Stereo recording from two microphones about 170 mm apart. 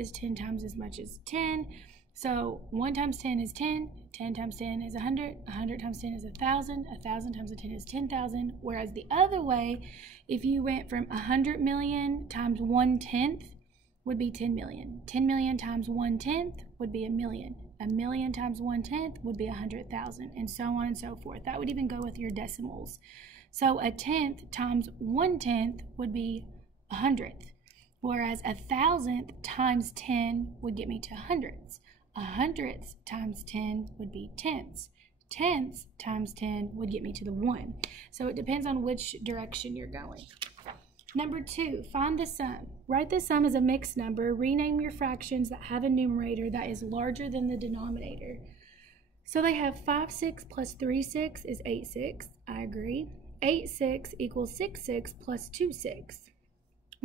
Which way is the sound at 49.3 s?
50° right (ahead or behind).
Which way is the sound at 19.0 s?
45° right (ahead or behind).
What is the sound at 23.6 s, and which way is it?
Speech, 45° right (ahead or behind).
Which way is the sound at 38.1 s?
45° right (ahead or behind).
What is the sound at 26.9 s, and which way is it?
A woman's voice, 40° right (ahead or behind).